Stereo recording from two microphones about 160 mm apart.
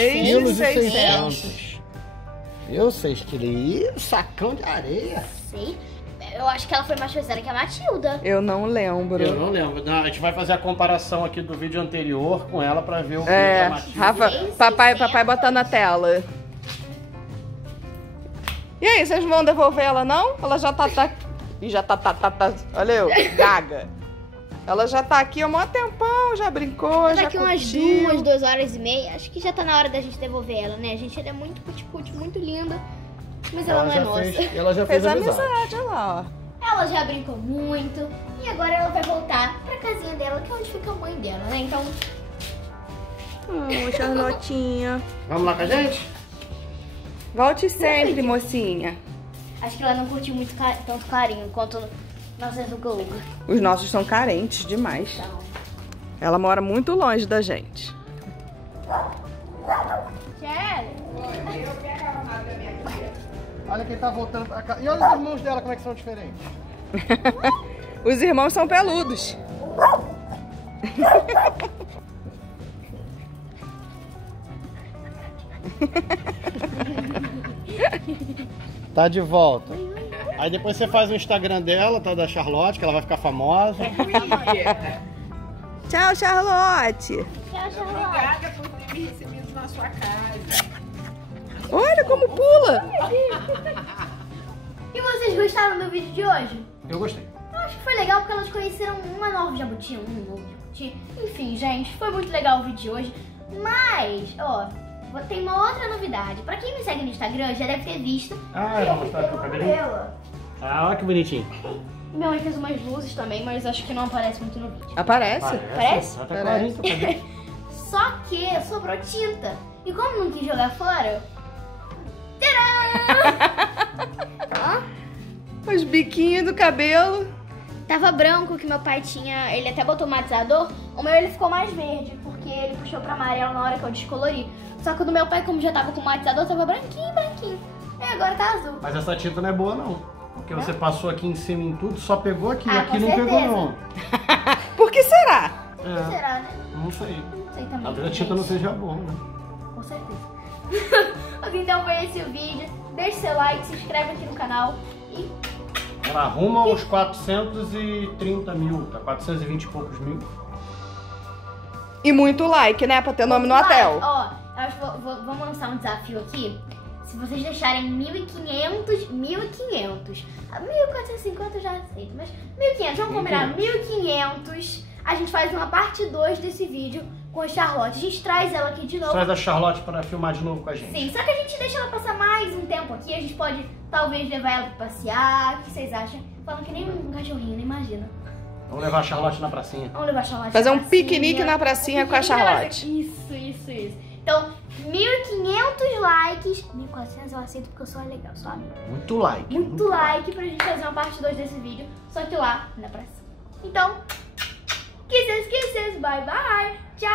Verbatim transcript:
mil e seiscentos. Eu sei, Ih, sacão de areia. Sei. Eu acho que ela foi mais pesada que a Matilda. Eu não lembro. Eu não lembro. Não, a gente vai fazer a comparação aqui do vídeo anterior com ela pra ver o vídeo é, da Matilda. Rafa, papai, papai botar na tela. E aí, vocês vão devolver ela, não? Ela já tá... tá... Ih, já tá, tá, tá, tá... Olha eu, gaga. Ela já tá aqui há um tempão, já brincou, já daqui umas duas, duas horas e meia. Acho que já tá na hora da gente devolver ela, né? A gente ainda é muito cuticute, muito linda. Mas ela, ela não é nossa. Fez, ela já fez, fez amizade. amizade, olha lá, ó. Ela já brincou muito. E agora ela vai voltar pra casinha dela, que é onde fica a mãe dela, né? Então... Hum, Charlotinha. Vamos lá com a gente? Volte sempre, mocinha. Acho que ela não curtiu muito car tanto carinho quanto nossas Uga-Uga. Os nossos são carentes demais. Então. Ela mora muito longe da gente. Sério? Olha quem tá voltando pra cá. E olha os irmãos dela, como é que são diferentes. Os irmãos são peludos. Tá de volta. Aí depois você faz o Instagram dela, tá, da Charlotte, que ela vai ficar famosa. Tchau, Charlotte. Tchau, Charlotte. Obrigada por ter me recebido na sua casa. Olha como pula! E vocês gostaram do vídeo de hoje? Eu gostei. Eu acho que foi legal porque elas conheceram uma nova jabuti, um novo jabuti. Enfim, gente, foi muito legal o vídeo de hoje. Mas, ó, tem uma outra novidade. Pra quem me segue no Instagram já deve ter visto. Ah, eu vou mostrar aqui o cabelinho. Ah, olha que bonitinho. Minha mãe fez umas luzes também, mas acho que não aparece muito no vídeo. Aparece? Aparece? Aparece. Aparece. Só que sobrou tinta. E como não quis jogar fora... Os biquinhos do cabelo. Tava branco que meu pai tinha. Ele até botou matizador. O meu ele ficou mais verde, porque ele puxou pra amarelo na hora que eu descolori. Só que o do meu pai, como já tava com matizador, tava branquinho, branquinho. E agora tá azul. Mas essa tinta não é boa não. Porque é? Você passou aqui em cima em tudo, só pegou aqui. Ah, aqui não certeza. Pegou não. Por que será? Por que é. será, né? Não sei. Não sei também. Talvez a tinta não seja boa, né? Com certeza. Então foi esse o vídeo. Deixe seu like, se inscreve aqui no canal e... Ela arruma aos quatrocentos e trinta mil, tá? quatrocentos e vinte e poucos mil. E muito like, né? Pra ter nome no hotel. Ó, eu vou, vou, vamos lançar um desafio aqui. Se vocês deixarem mil e quinhentos, mil e quinhentos. mil quatrocentos e cinquenta eu já aceito, mas mil e quinhentos, vamos combinar, mil e quinhentos. A gente faz uma parte dois desse vídeo com a Charlotte. A gente traz ela aqui de novo. Traz a Charlotte para filmar de novo com a gente. Sim, só que a gente deixa ela passar mais um tempo aqui. A gente pode, talvez, levar ela para passear. O que vocês acham? Falam que nem um cachorrinho, né? Imagina. Vamos levar a Charlotte na pracinha. Vamos levar a Charlotte Fazer na um pracinha. piquenique na pracinha um com a Charlotte. Isso, isso, isso. Então, mil e quinhentos likes. mil e quatrocentos eu aceito porque eu sou legal, só amiga. Muito like. Muito, muito like, like pra gente fazer uma parte dois desse vídeo. Só que lá na pracinha. Então... Kisses, kisses, bye bye. Tchau.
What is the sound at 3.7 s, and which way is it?
A woman's voice, 50° left (ahead or behind).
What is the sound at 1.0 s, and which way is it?
A woman's voice, 50° right (ahead or behind).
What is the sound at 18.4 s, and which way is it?
Speech, 5° left (ahead or behind).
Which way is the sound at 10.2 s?
30° left (ahead or behind).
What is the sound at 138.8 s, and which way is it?
Speech, centre (ahead or behind).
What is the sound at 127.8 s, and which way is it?
A woman's voice, 60° left (ahead or behind).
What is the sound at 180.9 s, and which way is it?
A woman's voice, 15° left (ahead or behind).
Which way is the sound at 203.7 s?
10° left (ahead or behind).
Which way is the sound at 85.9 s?
20° left (ahead or behind).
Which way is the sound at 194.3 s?
10° left (ahead or behind).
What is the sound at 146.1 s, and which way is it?
A woman's voice, 15° left (ahead or behind).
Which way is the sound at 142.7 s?
20° left (ahead or behind).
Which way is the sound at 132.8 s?
10° left (ahead or behind).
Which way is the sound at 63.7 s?
20° right (ahead or behind).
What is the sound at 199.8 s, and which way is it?
A child's voice, 15° left (ahead or behind).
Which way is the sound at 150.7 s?
10° left (ahead or behind).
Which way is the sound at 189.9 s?
15° left (ahead or behind).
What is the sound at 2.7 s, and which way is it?
Speech, 30° left (ahead or behind).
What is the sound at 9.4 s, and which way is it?
Speech, 75° left (ahead or behind).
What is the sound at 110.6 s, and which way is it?
Speech, 35° right (ahead or behind).